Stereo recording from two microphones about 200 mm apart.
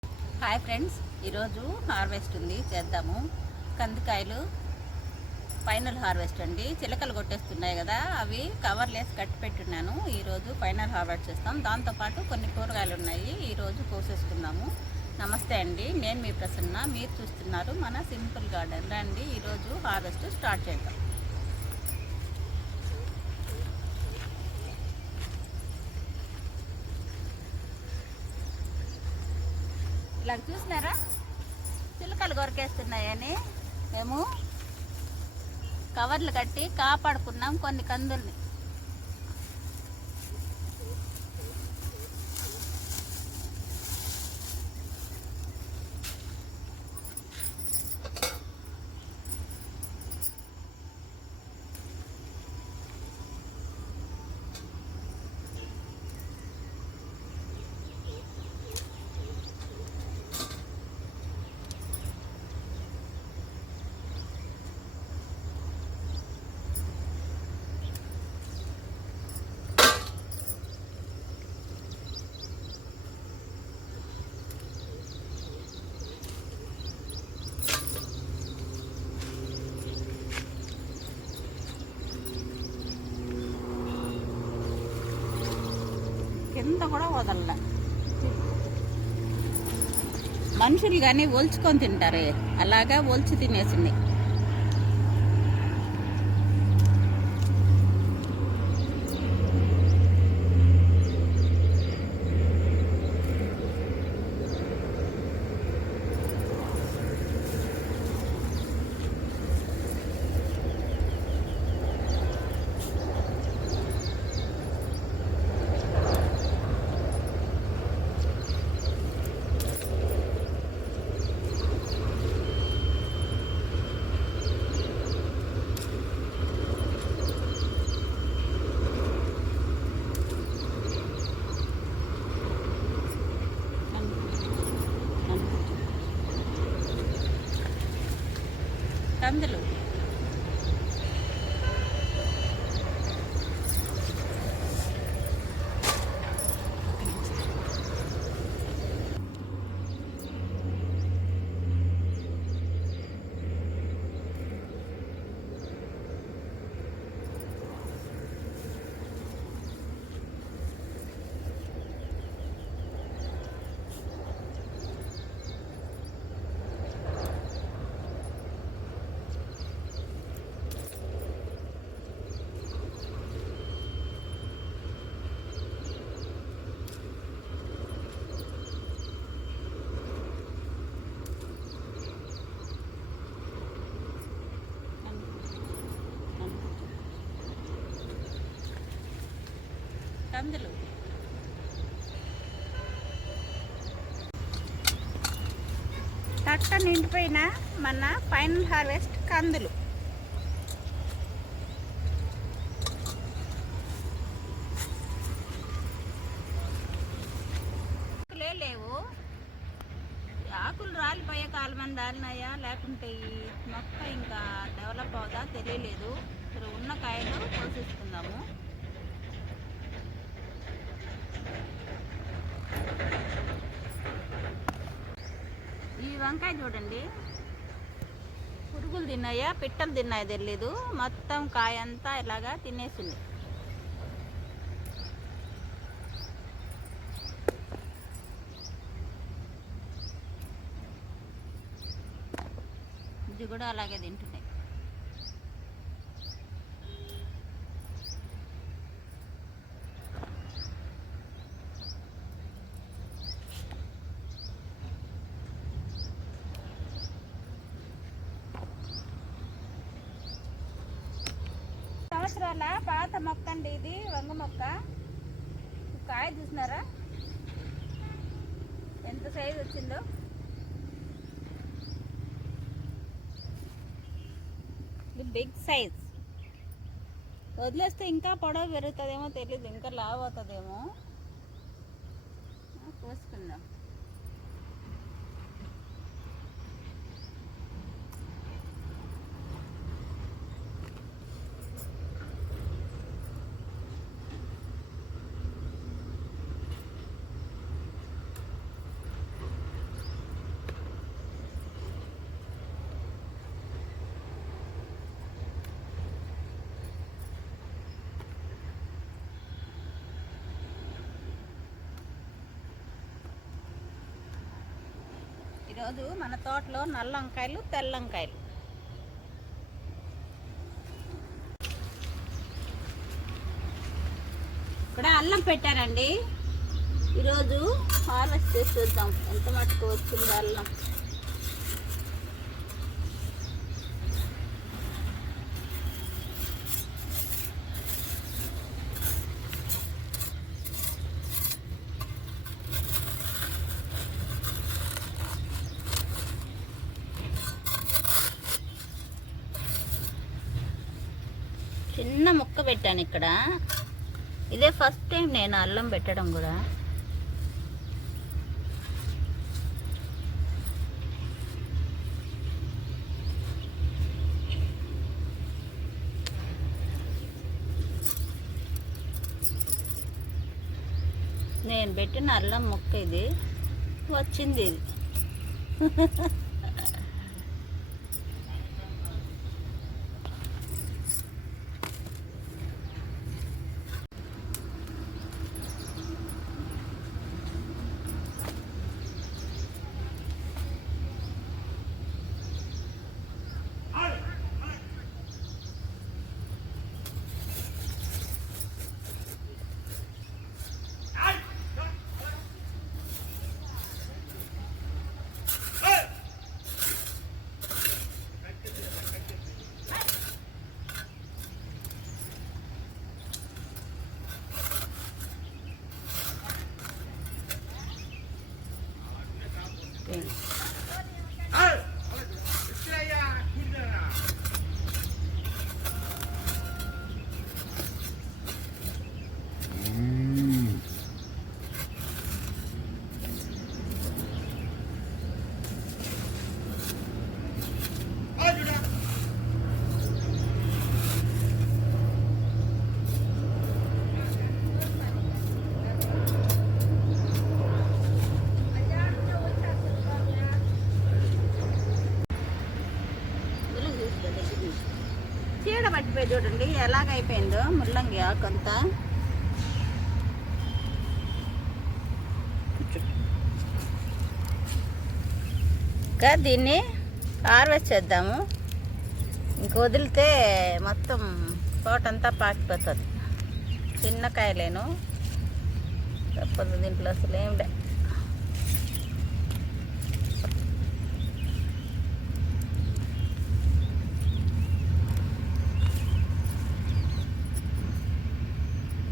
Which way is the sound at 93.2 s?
50° right (ahead or behind).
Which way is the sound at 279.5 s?
25° left (ahead or behind).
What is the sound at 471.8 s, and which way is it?
Speech, centre (ahead or behind).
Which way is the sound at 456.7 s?
10° right (ahead or behind).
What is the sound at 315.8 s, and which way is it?
Speech, centre (ahead or behind).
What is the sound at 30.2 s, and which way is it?
Speech, 5° right (ahead or behind).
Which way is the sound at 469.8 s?
10° left (ahead or behind).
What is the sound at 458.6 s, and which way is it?
Speech, 25° right (ahead or behind).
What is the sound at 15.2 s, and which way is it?
Speech, centre (ahead or behind).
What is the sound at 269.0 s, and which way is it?
Speech, 10° left (ahead or behind).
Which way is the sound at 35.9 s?
Centre (ahead or behind).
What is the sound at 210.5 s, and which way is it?
Speech, 10° left (ahead or behind).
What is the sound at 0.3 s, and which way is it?
Speech, centre (ahead or behind).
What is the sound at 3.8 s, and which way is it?
Speech, centre (ahead or behind).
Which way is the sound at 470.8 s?
15° right (ahead or behind).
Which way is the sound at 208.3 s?
10° left (ahead or behind).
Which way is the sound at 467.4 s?
10° right (ahead or behind).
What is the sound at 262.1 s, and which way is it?
Speech, 10° left (ahead or behind).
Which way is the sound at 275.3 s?
35° left (ahead or behind).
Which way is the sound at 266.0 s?
15° left (ahead or behind).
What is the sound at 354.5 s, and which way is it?
Speech, 25° left (ahead or behind).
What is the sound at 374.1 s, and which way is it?
Speech, 30° left (ahead or behind).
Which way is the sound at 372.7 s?
30° left (ahead or behind).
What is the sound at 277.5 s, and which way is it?
Speech, 45° left (ahead or behind).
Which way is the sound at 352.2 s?
40° left (ahead or behind).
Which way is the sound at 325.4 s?
30° left (ahead or behind).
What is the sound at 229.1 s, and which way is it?
Speech, centre (ahead or behind).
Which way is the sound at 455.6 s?
5° right (ahead or behind).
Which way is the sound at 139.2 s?
Centre (ahead or behind).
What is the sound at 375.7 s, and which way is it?
Speech, 35° left (ahead or behind).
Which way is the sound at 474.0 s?
Centre (ahead or behind).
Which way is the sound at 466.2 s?
Centre (ahead or behind).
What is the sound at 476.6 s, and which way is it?
Speech, centre (ahead or behind).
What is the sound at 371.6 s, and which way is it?
Speech, 35° left (ahead or behind).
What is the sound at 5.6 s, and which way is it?
Speech, centre (ahead or behind).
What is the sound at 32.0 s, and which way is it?
Speech, 5° right (ahead or behind).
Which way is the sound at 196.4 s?
10° right (ahead or behind).